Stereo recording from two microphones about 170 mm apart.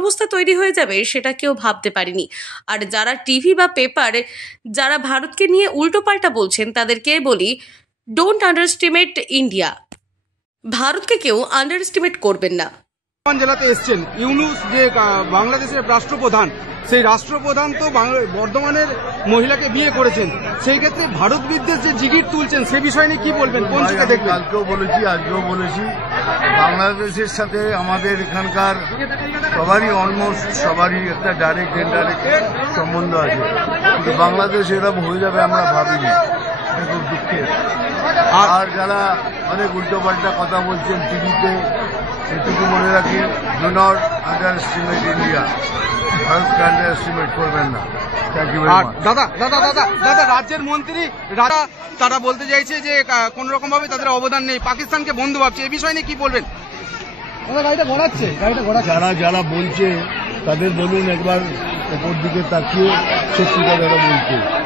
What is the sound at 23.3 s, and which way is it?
Speech, 30° right (ahead or behind).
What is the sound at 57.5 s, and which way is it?
Speech, 30° left (ahead or behind).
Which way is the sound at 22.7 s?
20° right (ahead or behind).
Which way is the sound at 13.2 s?
30° right (ahead or behind).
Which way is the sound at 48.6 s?
Centre (ahead or behind).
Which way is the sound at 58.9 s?
10° right (ahead or behind).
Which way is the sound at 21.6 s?
30° right (ahead or behind).